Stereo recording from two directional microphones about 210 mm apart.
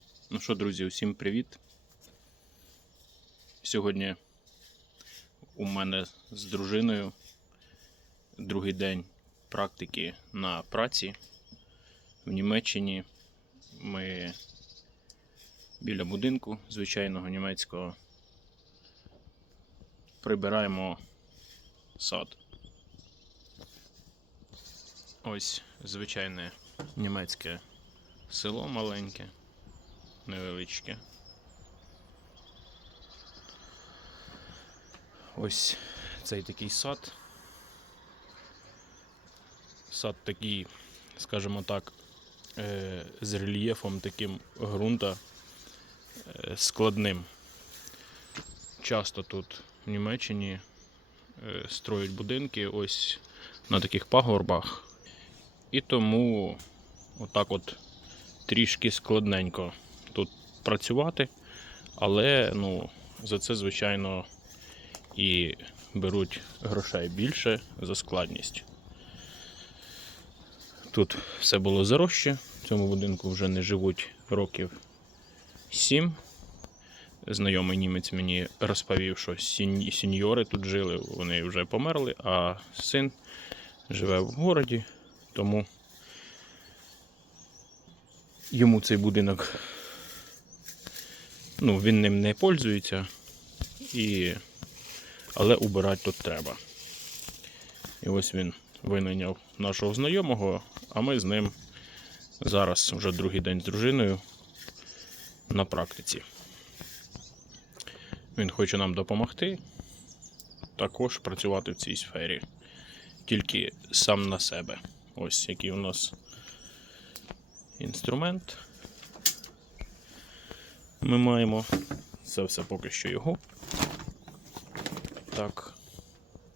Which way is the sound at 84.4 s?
10° left (ahead or behind).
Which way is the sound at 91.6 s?
Centre (ahead or behind).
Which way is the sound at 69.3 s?
Centre (ahead or behind).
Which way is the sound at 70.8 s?
15° right (ahead or behind).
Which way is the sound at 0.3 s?
Centre (ahead or behind).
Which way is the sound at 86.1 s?
Centre (ahead or behind).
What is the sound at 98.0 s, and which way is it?
Speech, 10° left (ahead or behind).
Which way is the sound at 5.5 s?
Centre (ahead or behind).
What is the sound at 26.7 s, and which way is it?
Speech, 15° right (ahead or behind).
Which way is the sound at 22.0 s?
Centre (ahead or behind).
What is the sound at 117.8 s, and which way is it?
Speech, 5° left (ahead or behind).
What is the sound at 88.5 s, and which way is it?
Speech, 15° right (ahead or behind).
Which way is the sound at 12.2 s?
Centre (ahead or behind).